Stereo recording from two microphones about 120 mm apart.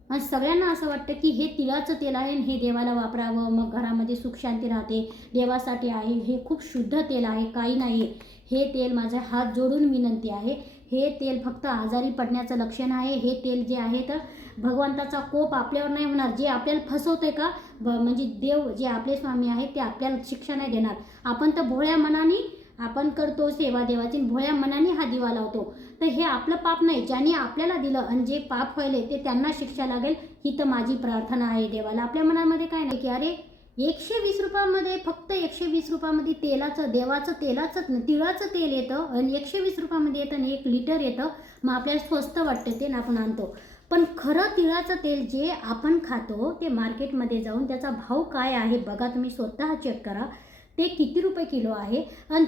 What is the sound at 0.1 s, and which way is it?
A woman's voice, 30° right (ahead or behind).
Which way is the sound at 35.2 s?
25° right (ahead or behind).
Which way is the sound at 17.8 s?
30° right (ahead or behind).